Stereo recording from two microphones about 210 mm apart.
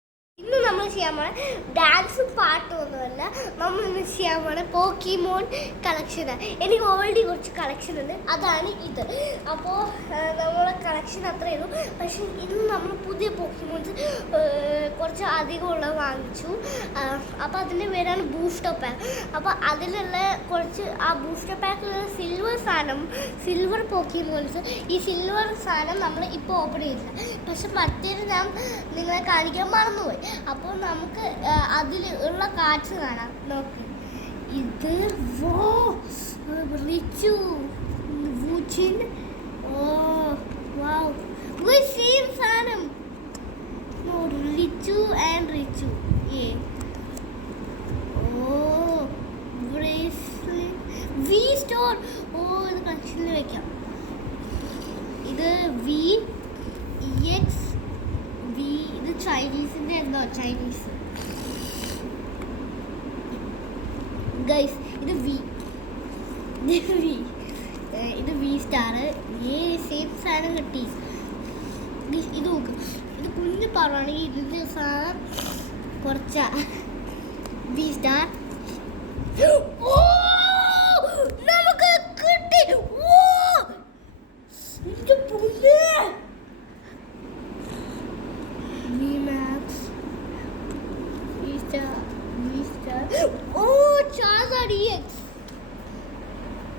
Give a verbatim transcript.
ഇന്ന് നമ്മൾ ചെയ്യാൻ പോണ ഡാൻസും പാട്ടും ഒന്നുമല്ല, നമ്മൾ ഇന്ന് ചെയ്യാൻ പോണ പോക്കിമോൺ കളക്ഷനാണ്. എനിക്ക് ഓൾറെഡി കുറച്ച് കളക്ഷൻ ഉണ്ട്, അതാണ് ഇത്. അപ്പോൾ നമ്മളെ കളക്ഷൻ അത്രയുള്ളൂ. പക്ഷേ ഇന്ന് നമ്മൾ പുതിയ പോക്കിമോൺസ് കുറച്ച് അധികമുള്ളത് വാങ്ങിച്ചു. അപ്പോൾ അതിൻ്റെ പേരാണ് ബൂസ്റ്റർ പാക്ക്. അപ്പോൾ അതിലുള്ള കുറച്ച് ആ ബൂസ്റ്റർ പാക്കിലുള്ള സിൽവർ സാധനം, സിൽവർ പോക്കിമോൺസ്, ഈ സിൽവർ സാധനം നമ്മൾ ഇപ്പോൾ ഓപ്പൺ ചെയ്തില്ല. പക്ഷെ മറ്റേത് ഞാൻ നിങ്ങളെ കാണിക്കാൻ മറന്നുപോയി. അപ്പോൾ നമുക്ക് അതിൽ ഉള്ള കാർഡ്സ് കാണാം. നോക്ക്, ഇത് വോ റിച്ചു വൂച്ചിൻ, ഓ വാവ്, സെയിം സാധനം, റിച്ചു ആൻഡ് റിച്ചു. ഏ ഓ ബ്രേസ്ലെറ്റ് വി സ്റ്റോർ. ഓ ഇത് കളക്ഷനിൽ വെക്കാം. ഇത് വി എക്സ് വി, ഇത് ചൈനീസിൻ്റെ എന്തോ ചൈനീസ് ഗൈസ്. ഇത് വി, ഇത് വി, ഇത് വി സ്റ്റാർ. ഏ സെയിം സാധനം കിട്ടി. ഇത് നോക്ക്, ഇത് കുഞ്ഞു പറയുകയാണെങ്കിൽ ഇതിൻ്റെ സാധനം കുറച്ചാ. വി സ്റ്റാർ നമുക്ക് കിട്ടി. Oh, Charizard E X.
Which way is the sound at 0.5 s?
5° left (ahead or behind).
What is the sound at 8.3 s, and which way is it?
A woman's voice, 20° left (ahead or behind).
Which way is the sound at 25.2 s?
10° left (ahead or behind).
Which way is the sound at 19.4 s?
Centre (ahead or behind).